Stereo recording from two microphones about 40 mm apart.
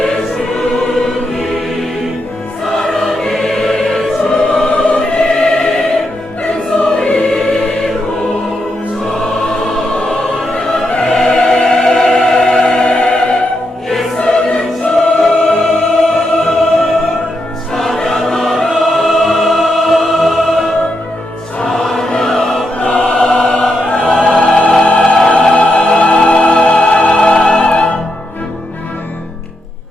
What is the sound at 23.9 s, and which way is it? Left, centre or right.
Music, centre.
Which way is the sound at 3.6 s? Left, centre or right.
Centre.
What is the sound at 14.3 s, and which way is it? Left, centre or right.
Music, left.